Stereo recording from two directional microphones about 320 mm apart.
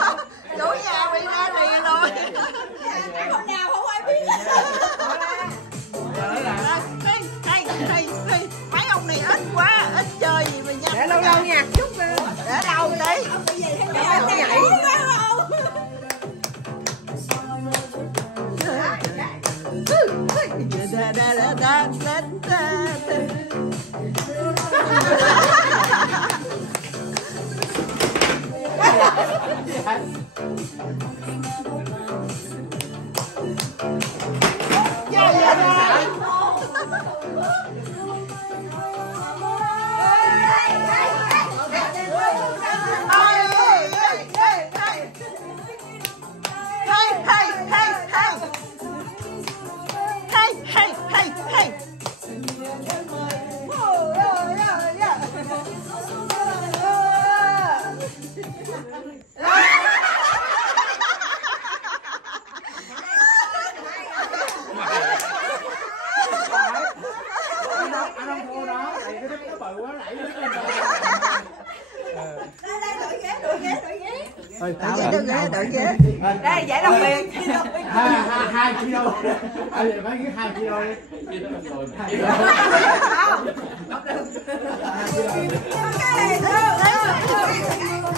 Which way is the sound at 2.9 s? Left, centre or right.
Centre.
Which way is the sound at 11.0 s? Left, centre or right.
Right.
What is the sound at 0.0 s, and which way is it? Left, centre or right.
Chatter, centre.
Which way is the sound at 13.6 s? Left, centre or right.
Centre.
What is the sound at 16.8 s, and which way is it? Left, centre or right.
Music, centre.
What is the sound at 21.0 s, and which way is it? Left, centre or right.
Music, centre.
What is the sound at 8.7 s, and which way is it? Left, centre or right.
Music, centre.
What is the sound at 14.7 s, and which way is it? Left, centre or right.
Music, centre.